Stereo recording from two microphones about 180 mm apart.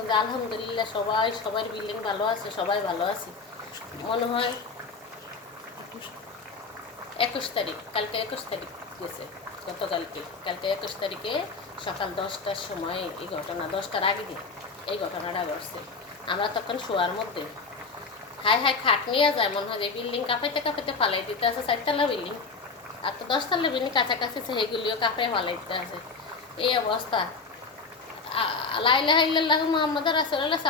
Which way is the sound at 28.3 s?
30° left (ahead or behind).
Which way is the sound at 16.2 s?
25° left (ahead or behind).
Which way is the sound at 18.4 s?
30° left (ahead or behind).